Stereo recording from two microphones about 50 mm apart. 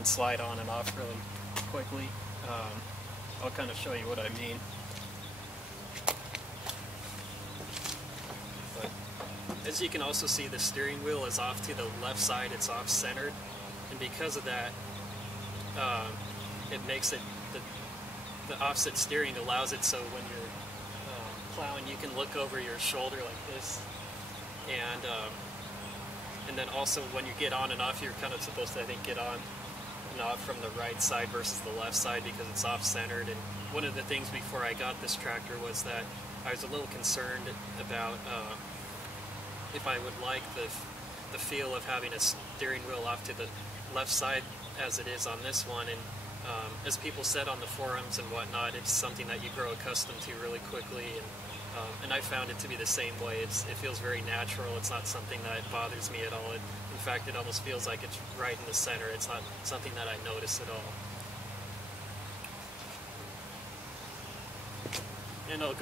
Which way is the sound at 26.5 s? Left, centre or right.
Centre.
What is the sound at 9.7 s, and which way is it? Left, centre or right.
Speech, centre.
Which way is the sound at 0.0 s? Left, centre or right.
Centre.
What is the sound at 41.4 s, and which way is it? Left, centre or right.
Speech, centre.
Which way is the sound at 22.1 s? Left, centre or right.
Centre.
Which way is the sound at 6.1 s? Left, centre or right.
Right.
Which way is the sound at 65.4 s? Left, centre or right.
Centre.